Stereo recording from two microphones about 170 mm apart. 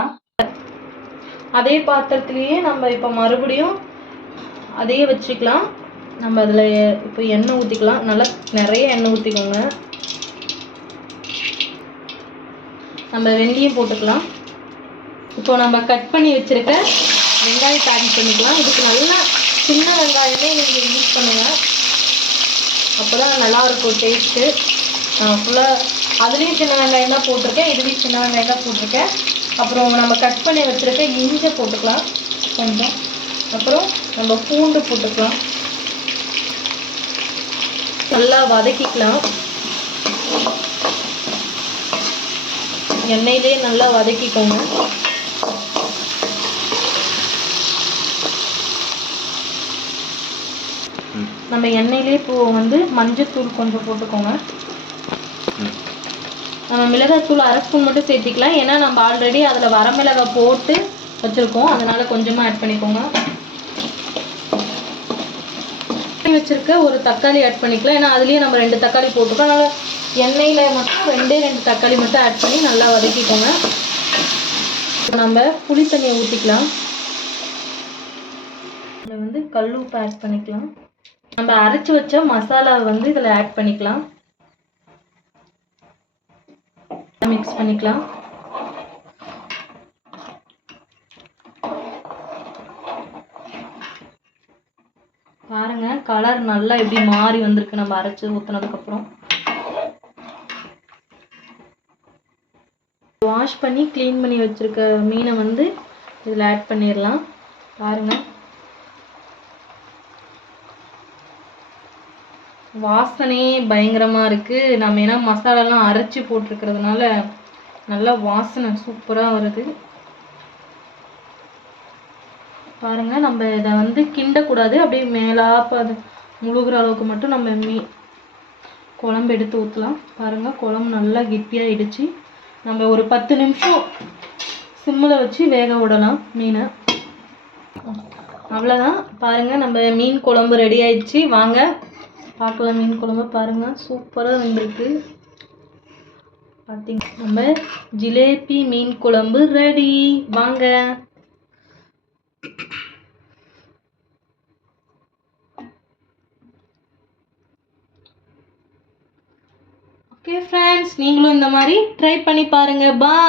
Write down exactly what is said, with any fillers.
அதே பாத்திரத்திலேயே நம்ம இப்போ மறுபடியும் அதையே வச்சுக்கலாம். நம்ம அதில் இப்போ எண்ணெய் ஊற்றிக்கலாம். நல்லா நிறைய எண்ணெய் ஊற்றிக்கோங்க. நம்ம வெந்தயம் போட்டுக்கலாம். இப்போ நம்ம கட் பண்ணி வச்சுருக்க வெங்காயத்தை ஆட் பண்ணிக்கலாம். இதுக்கு நல்லா சின்ன வெங்காயமே நீங்கள் யூஸ் பண்ணுங்கள், அப்போ தான் நல்லாயிருக்கும் டேஸ்ட்டு. ஃபுல்லாக அதுலேயும் சின்ன வெங்காயம் தான் போட்டிருக்கேன், இதுலேயும் சின்ன வெங்காயம் தான் போட்டிருக்கேன். அப்புறம் நம்ம கட் பண்ணி வச்சுருக்க இஞ்சி போட்டுக்கலாம் கொஞ்சம். அப்புறம் நம்ம பூண்டு போட்டுக்கலாம். நல்லா வதக்கிக்கலாம். எண்ணெயிலே நல்லா வதக்கிக்கோங்க. நம்ம எண்ணெயிலே இப்போ வந்து மஞ்சத்தூள் கொஞ்சம் போட்டுக்கோங்க. நம்ம மிளகாத்தூள் அரை ஸ்பூன் மட்டும் சேர்த்திக்கலாம், ஏன்னா நம்ம ஆல்ரெடி அதில் வரமிளகாய் போட்டு வச்சுருக்கோம், அதனால் கொஞ்சமாக ஆட் பண்ணிக்கோங்க. வச்சுருக்க ஒரு தக்காளி ஆட் பண்ணிக்கலாம், ஏன்னா அதுலேயே நம்ம ரெண்டு தக்காளி போட்டுருக்கோம். அதனால் எண்ணெயில் மட்டும் ரெண்டே ரெண்டு தக்காளி மட்டும் ஆட் பண்ணி நல்லா வதக்கிக்கோங்க. நம்ம புளி தண்ணியை ஊற்றிக்கலாம். இதில் வந்து கல் உப்பு ஆட் பண்ணிக்கலாம். நம்ம அரைச்சி வச்ச மசாலாவை வந்து இதில் ஆட் பண்ணிக்கலாம். மிக்ஸ் பண்ணிக்கலாம். பாருங்க கலர் நல்லா எப்படி மாறி வந்திருக்கு நம்ம அரைச்சி ஊற்றினதுக்கப்புறம். வாஷ் பண்ணி க்ளீன் பண்ணி வச்சுருக்க மீனை வந்து இதில் ஆட் பண்ணிடலாம். பாருங்கள் வாசனையே பயங்கரமாக இருக்குது. நம்ம ஏன்னா மசாலாலாம் அரைச்சி போட்டிருக்கிறதுனால நல்லா வாசனை சூப்பராக வருது. பாருங்கள் நம்ம இதை வந்து கிண்டக்கூடாது, அப்படியே மேலாப்ப அது முழுகிற அளவுக்கு மட்டும் நம்ம மீ குழம்பு எடுத்து ஊற்றலாம். பாருங்கள் குழம்பு நல்லா கெட்டியாகிடுச்சு. நம்ம ஒரு பத்து நிமிஷம் சிம்மில் வச்சு வேக விடலாம் மீனை. அவ்வளோதான். பாருங்கள் நம்ம மீன் குழம்பு ரெடி ஆயிடுச்சு. வாங்க பார்க்கலாம் மீன் குழம்பு. பாருங்கள் சூப்பராக வந்துருக்கு. பார்த்தீங்க நம்ம ஜிலேபி மீன் குழம்பு ரெடி. வாங்க. ஓகே ஃப்ரெண்ட்ஸ், நீங்களும் இந்த மாதிரி ட்ரை பண்ணி பாருங்கள். பாய்.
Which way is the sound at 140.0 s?
65° left (ahead or behind).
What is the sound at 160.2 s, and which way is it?
Child singing, 55° left (ahead or behind).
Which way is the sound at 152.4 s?
5° right (ahead or behind).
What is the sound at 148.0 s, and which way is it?
Speech, 60° left (ahead or behind).